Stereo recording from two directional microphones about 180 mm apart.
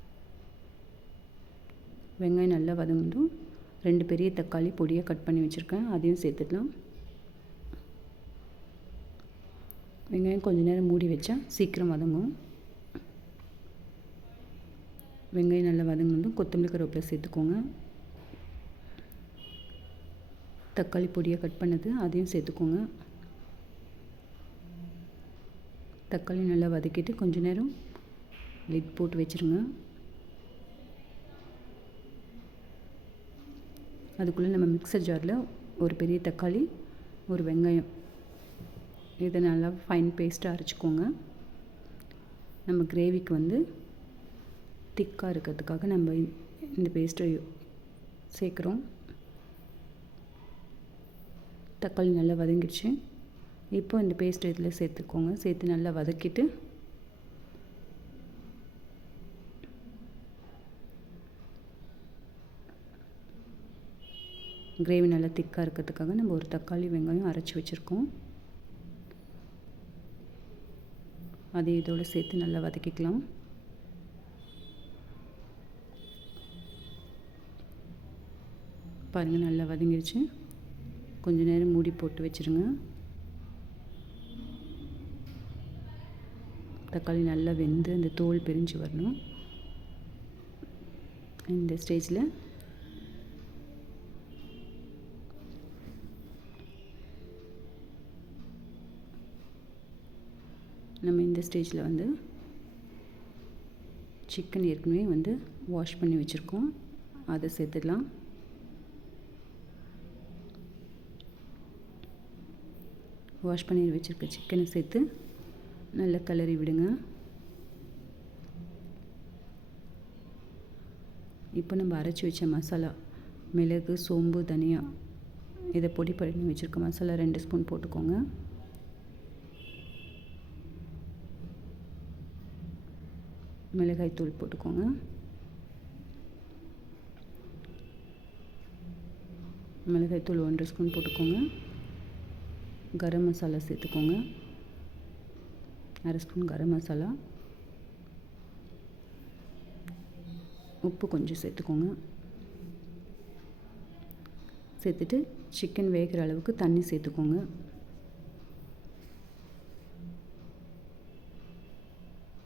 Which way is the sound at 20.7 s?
5° right (ahead or behind).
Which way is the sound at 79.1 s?
5° right (ahead or behind).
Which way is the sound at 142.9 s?
Centre (ahead or behind).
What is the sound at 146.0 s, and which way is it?
A woman's voice, centre (ahead or behind).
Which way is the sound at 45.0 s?
5° right (ahead or behind).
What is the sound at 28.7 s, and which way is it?
Speech, 5° right (ahead or behind).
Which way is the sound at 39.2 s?
5° right (ahead or behind).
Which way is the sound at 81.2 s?
Centre (ahead or behind).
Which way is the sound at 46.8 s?
5° right (ahead or behind).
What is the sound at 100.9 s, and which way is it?
A woman's voice, centre (ahead or behind).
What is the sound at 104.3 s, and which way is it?
A woman's voice, centre (ahead or behind).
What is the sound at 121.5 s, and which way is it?
Speech, 5° right (ahead or behind).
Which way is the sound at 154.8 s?
Centre (ahead or behind).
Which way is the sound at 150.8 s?
Centre (ahead or behind).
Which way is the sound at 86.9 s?
5° right (ahead or behind).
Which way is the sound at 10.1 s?
Centre (ahead or behind).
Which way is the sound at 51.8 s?
5° right (ahead or behind).